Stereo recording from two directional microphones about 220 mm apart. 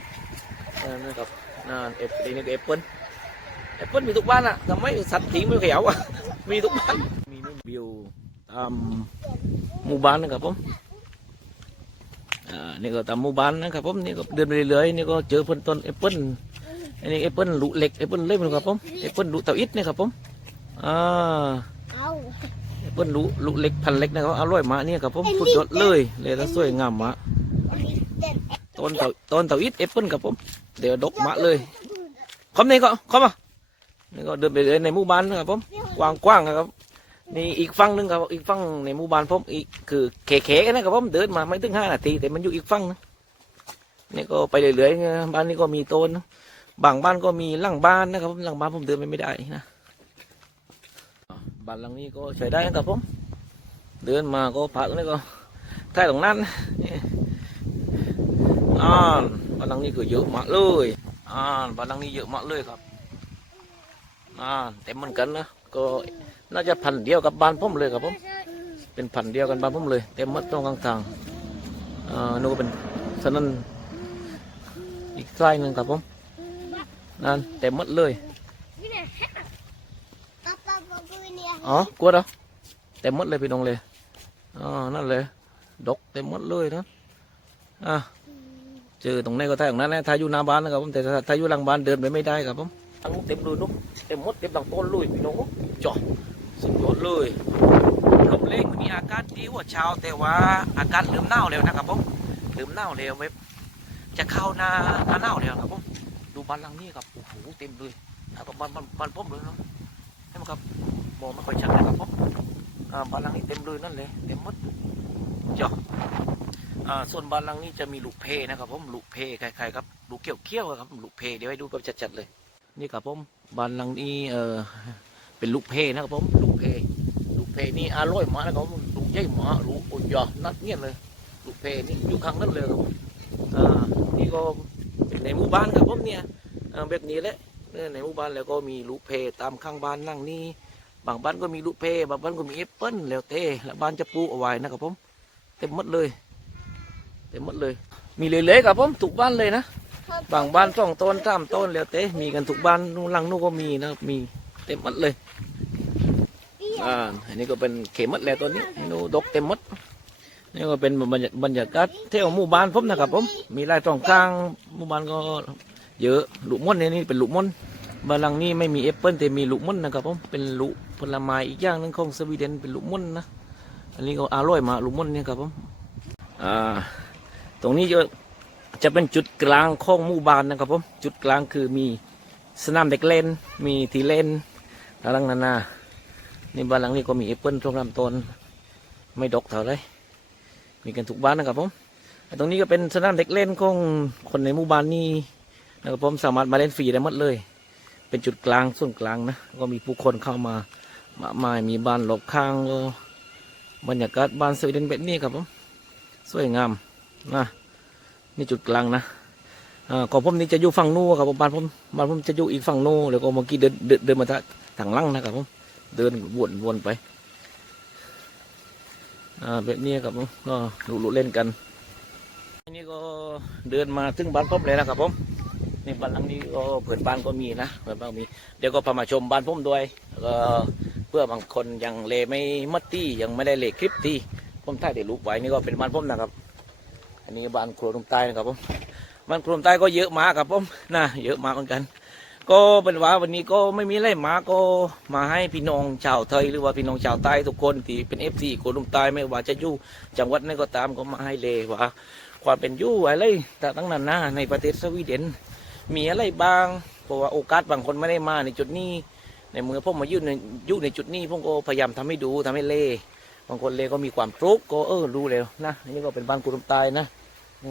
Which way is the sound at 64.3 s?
5° left (ahead or behind).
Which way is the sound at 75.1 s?
5° left (ahead or behind).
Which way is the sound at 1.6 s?
5° right (ahead or behind).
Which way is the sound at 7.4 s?
10° right (ahead or behind).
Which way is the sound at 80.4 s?
35° left (ahead or behind).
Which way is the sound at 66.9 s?
5° left (ahead or behind).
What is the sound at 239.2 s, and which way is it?
Speech, 5° right (ahead or behind).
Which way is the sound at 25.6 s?
Centre (ahead or behind).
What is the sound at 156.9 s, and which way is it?
A man's voice, centre (ahead or behind).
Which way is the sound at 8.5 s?
15° right (ahead or behind).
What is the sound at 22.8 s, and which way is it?
Speech, centre (ahead or behind).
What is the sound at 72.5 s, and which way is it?
A man's voice, 10° right (ahead or behind).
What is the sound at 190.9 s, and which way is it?
A man's voice, centre (ahead or behind).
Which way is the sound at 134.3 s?
5° right (ahead or behind).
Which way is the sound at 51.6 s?
5° left (ahead or behind).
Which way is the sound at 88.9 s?
Centre (ahead or behind).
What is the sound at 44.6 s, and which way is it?
Speech, 5° right (ahead or behind).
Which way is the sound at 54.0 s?
Centre (ahead or behind).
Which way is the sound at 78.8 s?
45° left (ahead or behind).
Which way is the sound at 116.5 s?
5° right (ahead or behind).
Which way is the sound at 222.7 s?
Centre (ahead or behind).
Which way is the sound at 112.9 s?
10° left (ahead or behind).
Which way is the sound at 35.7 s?
25° left (ahead or behind).